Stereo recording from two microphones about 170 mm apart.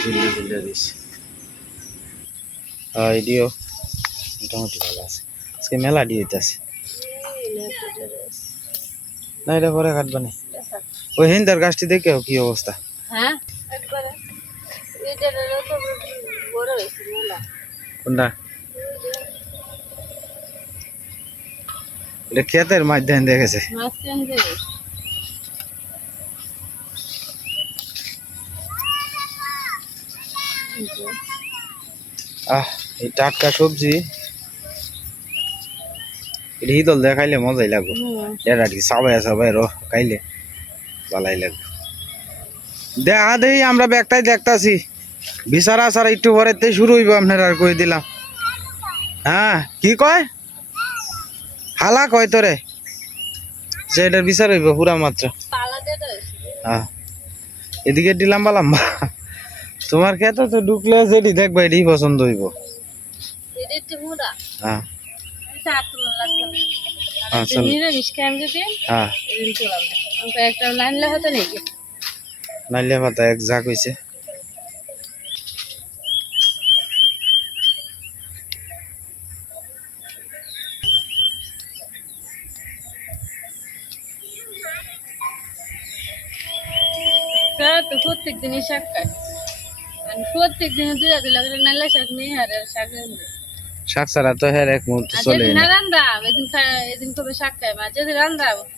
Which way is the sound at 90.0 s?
5° right (ahead or behind).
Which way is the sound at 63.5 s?
5° left (ahead or behind).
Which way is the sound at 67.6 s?
10° left (ahead or behind).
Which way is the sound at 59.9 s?
15° right (ahead or behind).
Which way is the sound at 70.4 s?
Centre (ahead or behind).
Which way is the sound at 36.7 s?
15° right (ahead or behind).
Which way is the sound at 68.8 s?
10° right (ahead or behind).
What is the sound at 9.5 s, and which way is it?
Speech, 10° right (ahead or behind).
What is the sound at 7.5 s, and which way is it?
Speech, 5° left (ahead or behind).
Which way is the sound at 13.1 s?
10° left (ahead or behind).